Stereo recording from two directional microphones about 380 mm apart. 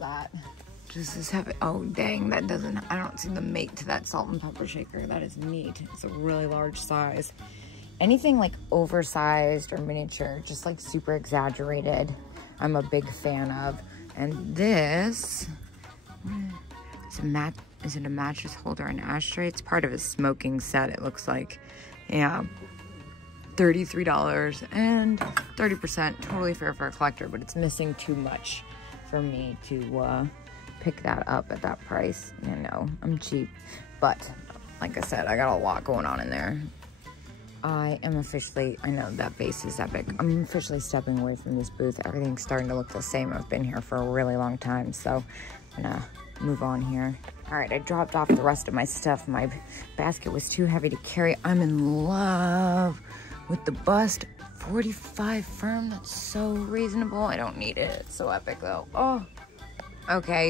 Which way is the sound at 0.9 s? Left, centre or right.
Centre.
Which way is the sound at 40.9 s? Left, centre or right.
Centre.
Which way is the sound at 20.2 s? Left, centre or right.
Centre.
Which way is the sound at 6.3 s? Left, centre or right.
Centre.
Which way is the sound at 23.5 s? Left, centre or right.
Centre.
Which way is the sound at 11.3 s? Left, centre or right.
Centre.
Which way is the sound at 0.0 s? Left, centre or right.
Centre.